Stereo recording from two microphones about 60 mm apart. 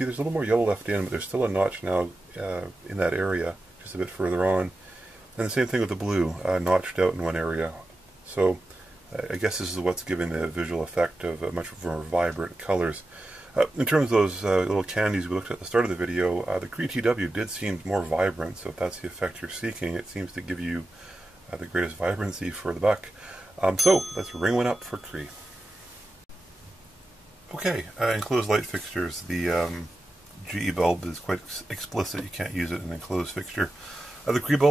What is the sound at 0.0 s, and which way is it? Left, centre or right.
Speech, right.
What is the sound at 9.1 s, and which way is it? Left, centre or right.
Speech, centre.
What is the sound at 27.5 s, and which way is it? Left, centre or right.
Speech, centre.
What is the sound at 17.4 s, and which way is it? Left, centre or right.
Speech, centre.